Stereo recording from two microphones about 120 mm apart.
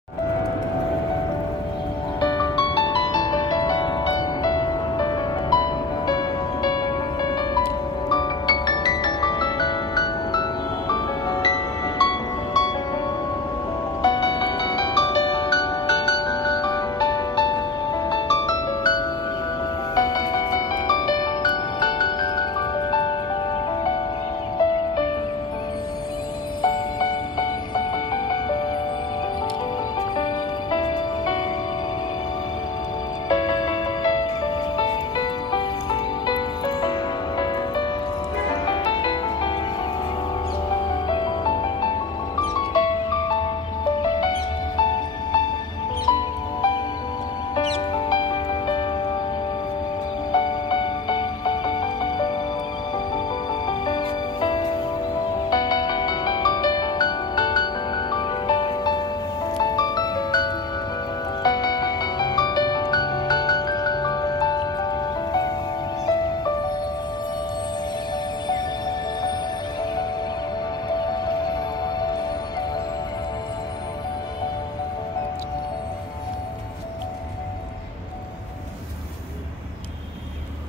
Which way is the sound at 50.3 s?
40° left (ahead or behind).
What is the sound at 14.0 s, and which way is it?
Music, 40° left (ahead or behind).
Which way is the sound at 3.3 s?
35° left (ahead or behind).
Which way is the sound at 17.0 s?
40° left (ahead or behind).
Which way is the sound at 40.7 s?
35° left (ahead or behind).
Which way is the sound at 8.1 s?
35° left (ahead or behind).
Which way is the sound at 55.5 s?
35° left (ahead or behind).